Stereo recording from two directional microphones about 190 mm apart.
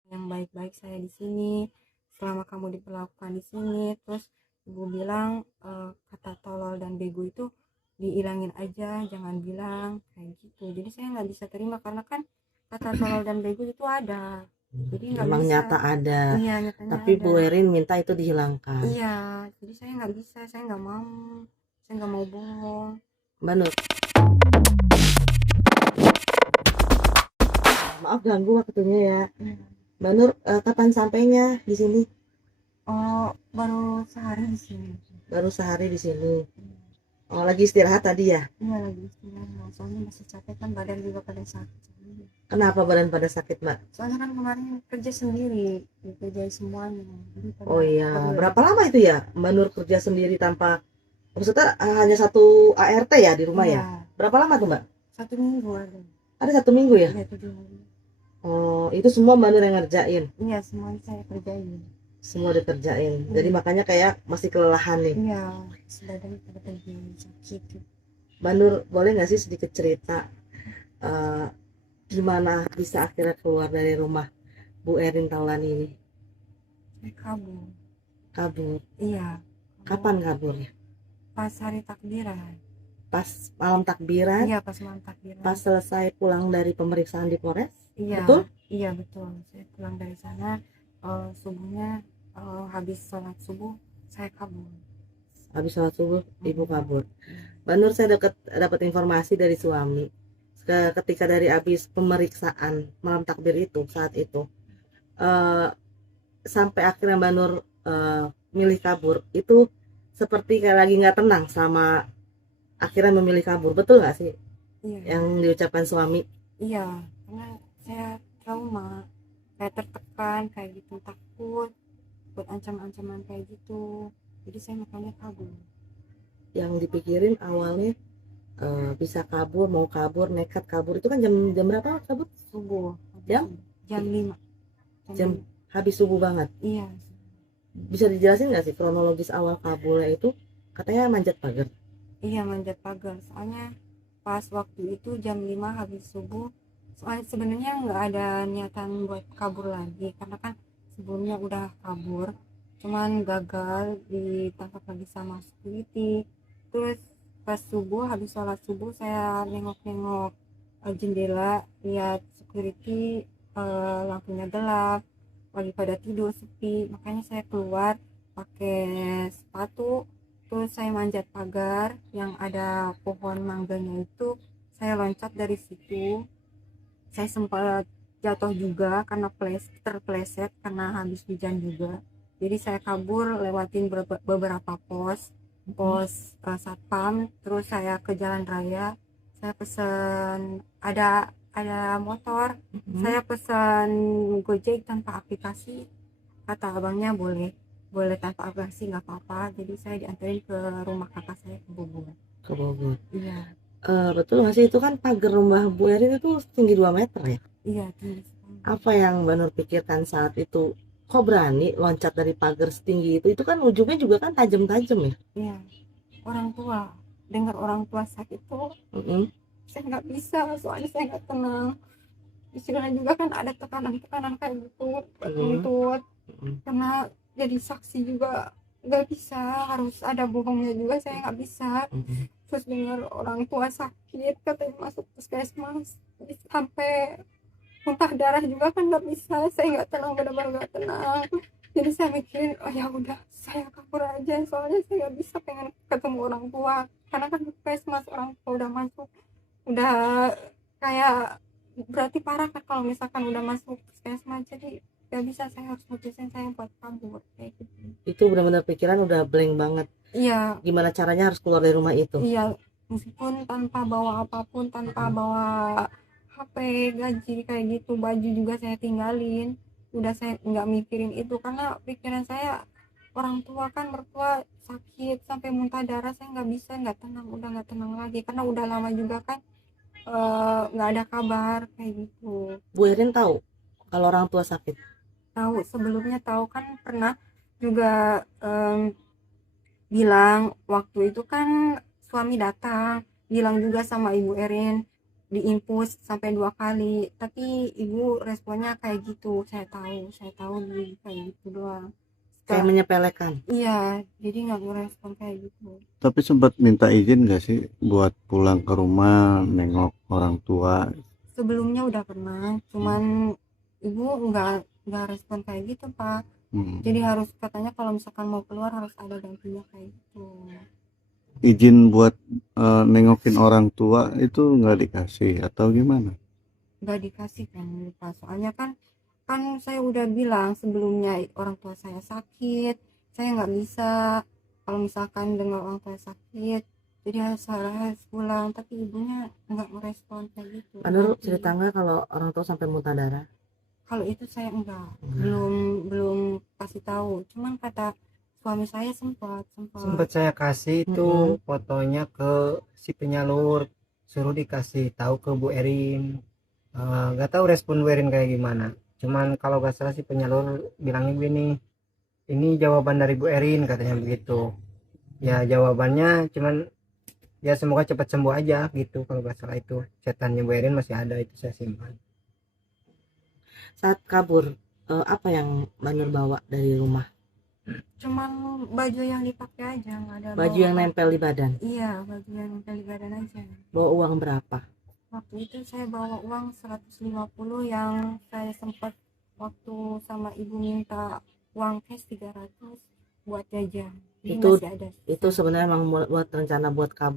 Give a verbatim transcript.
yang baik-baik saya di sini, selama kamu diperlakukan di sini. Terus ibu bilang e, kata tolol dan bego itu diilangin aja, jangan bilang kayak gitu. Jadi saya nggak bisa terima karena kan kata tolol dan bego itu ada. Jadi nggak bisa. Nyata ada. Iya, tapi ada. Bu Erin minta itu dihilangkan. Iya, jadi saya nggak bisa, saya nggak mau, saya nggak mau bohong. Mbak Nur, maaf ganggu waktunya ya. Hmm. Mbak Nur, uh, kapan sampainya di sini? Oh, baru sehari di sini. Baru sehari di sini. Hmm. Oh, lagi istirahat tadi ya? Iya, lagi istirahat. Soalnya masih capek kan, badan juga pada sakit. Kenapa badan pada sakit, Mbak? Soalnya kan kemarin kerja sendiri, dikerjain semuanya. Oh iya, berapa lama itu ya Mbak Nur kerja sendiri tanpa, maksudnya hanya satu A R T ya di rumah ya? ya? Berapa lama tuh, Mbak? Satu minggu ada. Ada satu minggu ya? Iya, tujuh hari. Oh, itu semua Mbak Nur yang ngerjain? Iya, semuanya saya kerjain. Semua dikerjain. Hmm. Jadi makanya kayak masih kelelahan nih. Iya, badan pada sakit. Mbak Nur, boleh nggak sih sedikit cerita uh, gimana bisa akhirnya keluar dari rumah Bu Erin Taulani ini? Saya kabur. Kabur? Iya. Kabur. Kapan kaburnya? Pas hari takbiran. Pas malam takbiran? Iya, pas malam takbiran. Pas selesai pulang dari pemeriksaan di Polres? Iya. Betul? Iya, betul. Saya pulang dari sana, uh, subuhnya uh, habis sholat subuh, saya kabur. Habis sholat subuh, hmm. Ibu kabur. Mbak Nur, saya dapat dapat informasi dari suami. Ketika dari habis pemeriksaan malam takbir itu, saat itu uh, sampai akhirnya Mbak Nur uh, milih kabur, itu seperti kayak lagi nggak tenang sama akhirnya memilih kabur, betul nggak sih? Iya. Yang diucapkan suami? Iya, karena saya trauma, kayak tertekan kayak gitu, takut buat ancam-ancaman kayak gitu, jadi saya makanya kabur. Yang dipikirin awalnya Uh, bisa kabur, mau kabur, nekat kabur, itu kan jam jam berapa kabur? Subuh. Jam? Jam lima. Jam, jam habis subuh banget. Iya. Bisa dijelasin nggak sih kronologis awal kaburnya itu? Katanya manjat pagar. Iya, manjat pagar. Soalnya pas waktu itu jam lima habis subuh. Soalnya sebenarnya nggak ada niatan buat kabur lagi karena kan sebelumnya udah kabur, cuman gagal ditangkap lagi sama security. Terus pas subuh, habis sholat subuh, saya nengok-nengok uh, jendela, lihat security uh, lampunya gelap, lagi pada tidur sepi, makanya saya keluar pakai sepatu, terus saya manjat pagar yang ada pohon mangganya itu, saya loncat dari situ. Saya sempat jatuh juga karena ples, terpleset karena habis hujan juga, jadi saya kabur lewatin beberapa pos pos uh, satpam, terus saya ke jalan raya, saya pesen ada ada motor, mm-hmm. saya pesen Gojek tanpa aplikasi, kata abangnya boleh boleh tanpa aplikasi nggak apa-apa, jadi saya diantarin ke rumah kakak saya ke Bogor. Ke Bogor. Iya. Uh, betul nggak sih itu kan pagar rumah Bu Erin itu tinggi dua meter ya? Iya, tinggi. Apa yang Mbak Nur pikirkan saat itu? Kok berani loncat dari pagar setinggi itu? Itu kan ujungnya juga kan tajam-tajam ya? Iya. orang tua, dengar orang tua sakit tuh mm-hmm. saya nggak bisa, soalnya saya nggak tenang. Istilahnya juga kan ada tekanan-tekanan kayak gitu, tuntut mm-hmm. karena jadi saksi juga nggak bisa, harus ada bohongnya juga, saya nggak bisa. Mm-hmm. Terus dengar orang tua sakit katanya masuk puskesmas sampai muntah darah juga kan nggak bisa, saya nggak tenang, benar-benar nggak tenang. Jadi saya mikirin, oh ya udah saya kabur aja, soalnya saya nggak bisa, pengen ketemu orang tua karena kan puskesmas orang tua udah masuk, udah kayak berarti parah kan kalau misalkan udah masuk puskesmas. Jadi nggak bisa, saya harus mutusin saya buat kabur kayak gitu. Itu benar-benar pikiran udah blank banget. Iya. Gimana caranya harus keluar dari rumah itu? Iya, meskipun tanpa bawa apapun, tanpa hmm. bawa H P, gaji kayak gitu, baju juga saya tinggalin. Udah saya nggak mikirin itu karena pikiran saya orang tua kan, mertua sakit sampai muntah darah, saya nggak bisa, nggak tenang, udah nggak tenang lagi karena udah lama juga kan nggak uh, ada kabar kayak gitu. Bu Erin tahu kalau orang tua sakit? Tahu, sebelumnya tahu, kan pernah juga um, bilang waktu itu kan suami datang bilang juga sama Ibu Erin diinfus sampai dua kali, tapi ibu responnya kayak gitu. Saya tahu, saya tahu dia kayak gitu doang. Kayak Setelah, menyepelekan. Iya, jadi nggak merespon kayak gitu. Tapi sempat minta izin nggak sih buat pulang ke rumah nengok orang tua? Sebelumnya udah pernah, cuman hmm. ibu nggak nggak respon kayak gitu Pak. Hmm. Jadi harus katanya kalau misalkan mau keluar harus ada gantinya kayak gitu. Izin buat uh, nengokin orang tua itu nggak dikasih atau gimana? Nggak dikasih kan Pak, soalnya kan kan saya udah bilang sebelumnya orang tua saya sakit, saya nggak bisa kalau misalkan dengar orang tua sakit, jadi harus harus pulang, tapi ibunya nggak merespon kayak gitu. Ada cerita nggak kalau orang tua sampai muntah darah? Kalau itu saya enggak, hmm. belum belum kasih tahu, cuman kata suami saya sempat sempat sempat saya kasih itu mm-hmm. fotonya ke si penyalur, suruh dikasih tahu ke Bu Erin. Nggak uh, tahu respon Bu Erin kayak gimana, cuman kalau nggak salah si penyalur bilangnya gini, ini jawaban dari Bu Erin katanya begitu. Ya jawabannya cuman ya semoga cepat sembuh aja gitu. Kalau nggak salah itu catatannya Bu Erin masih ada, itu saya simpan. Saat kabur uh, apa yang Mbak bawa dari rumah? Cuman baju yang dipakai aja, nggak ada baju bawa yang nempel di badan. Iya, baju yang nempel di badan aja. Bawa uang berapa? Waktu itu saya bawa uang seratus lima puluh yang saya sempat waktu sama ibu minta uang cash tiga ratus buat jajan. Itu itu sebenarnya memang buat rencana buat kabur.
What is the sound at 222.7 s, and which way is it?
A woman's voice, 15° left (ahead or behind).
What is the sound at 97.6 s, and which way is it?
Speech, 60° right (ahead or behind).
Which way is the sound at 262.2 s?
10° left (ahead or behind).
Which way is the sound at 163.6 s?
15° left (ahead or behind).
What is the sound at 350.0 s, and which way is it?
Speech, 10° right (ahead or behind).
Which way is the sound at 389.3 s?
25° left (ahead or behind).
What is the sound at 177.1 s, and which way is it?
A woman's voice, 10° left (ahead or behind).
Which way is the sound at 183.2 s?
20° left (ahead or behind).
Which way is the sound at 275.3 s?
10° left (ahead or behind).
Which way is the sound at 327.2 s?
15° left (ahead or behind).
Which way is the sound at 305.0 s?
5° left (ahead or behind).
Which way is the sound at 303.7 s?
10° left (ahead or behind).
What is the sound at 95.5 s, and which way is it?
Speech, 60° right (ahead or behind).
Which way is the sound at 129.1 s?
60° right (ahead or behind).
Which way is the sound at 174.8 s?
10° left (ahead or behind).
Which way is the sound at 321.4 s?
35° left (ahead or behind).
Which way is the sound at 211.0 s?
65° right (ahead or behind).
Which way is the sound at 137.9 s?
60° right (ahead or behind).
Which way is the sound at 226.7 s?
15° left (ahead or behind).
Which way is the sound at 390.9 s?
10° left (ahead or behind).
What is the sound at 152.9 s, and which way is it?
A woman's voice, 10° left (ahead or behind).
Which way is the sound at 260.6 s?
65° right (ahead or behind).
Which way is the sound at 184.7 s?
30° left (ahead or behind).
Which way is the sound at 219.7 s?
15° left (ahead or behind).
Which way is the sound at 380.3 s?
60° right (ahead or behind).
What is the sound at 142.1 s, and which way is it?
A woman's voice, 15° left (ahead or behind).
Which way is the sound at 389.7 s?
Centre (ahead or behind).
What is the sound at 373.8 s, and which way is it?
Speech, 65° right (ahead or behind).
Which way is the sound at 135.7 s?
60° right (ahead or behind).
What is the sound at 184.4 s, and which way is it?
A woman's voice, 15° left (ahead or behind).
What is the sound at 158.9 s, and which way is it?
A woman's voice, 10° left (ahead or behind).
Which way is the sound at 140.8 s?
60° right (ahead or behind).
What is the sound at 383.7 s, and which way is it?
Speech, 55° right (ahead or behind).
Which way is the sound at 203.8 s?
60° right (ahead or behind).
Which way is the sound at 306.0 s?
25° left (ahead or behind).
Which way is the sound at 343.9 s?
15° left (ahead or behind).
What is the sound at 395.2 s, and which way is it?
Speech, 65° right (ahead or behind).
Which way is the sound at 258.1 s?
60° right (ahead or behind).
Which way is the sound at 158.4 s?
30° left (ahead or behind).